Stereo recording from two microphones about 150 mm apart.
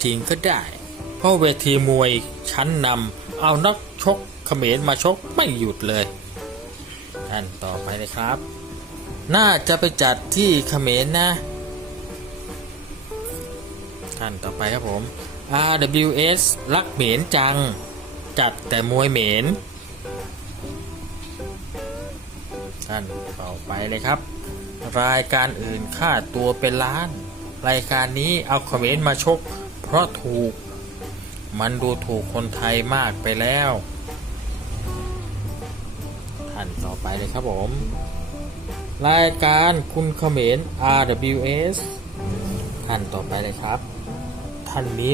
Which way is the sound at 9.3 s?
25° right (ahead or behind).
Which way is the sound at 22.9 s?
25° right (ahead or behind).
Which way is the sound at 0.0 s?
45° right (ahead or behind).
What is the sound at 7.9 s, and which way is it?
Speech, 35° right (ahead or behind).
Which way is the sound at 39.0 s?
40° right (ahead or behind).